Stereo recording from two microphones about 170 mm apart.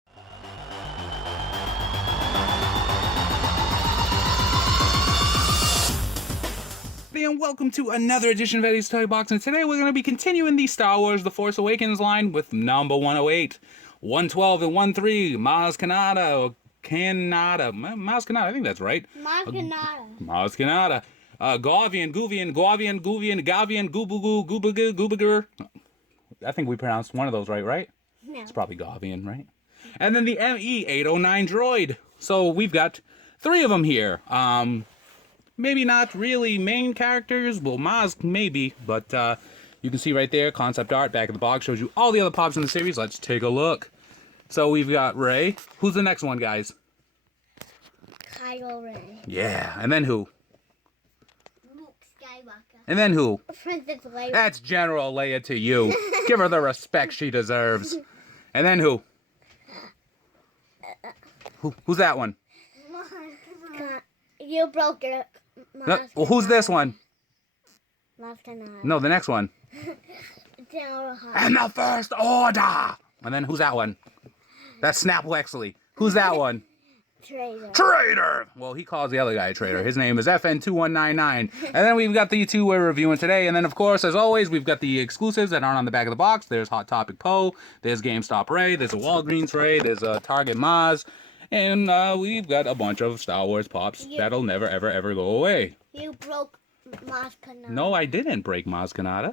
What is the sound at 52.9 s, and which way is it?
Speech, 15° left (ahead or behind).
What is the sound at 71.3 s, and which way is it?
Speech, 20° left (ahead or behind).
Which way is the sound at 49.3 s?
15° left (ahead or behind).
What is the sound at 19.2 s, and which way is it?
A woman's voice, 45° right (ahead or behind).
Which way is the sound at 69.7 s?
60° right (ahead or behind).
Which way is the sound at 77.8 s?
20° left (ahead or behind).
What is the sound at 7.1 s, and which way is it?
A man's voice, 45° left (ahead or behind).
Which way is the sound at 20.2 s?
35° left (ahead or behind).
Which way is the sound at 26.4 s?
15° left (ahead or behind).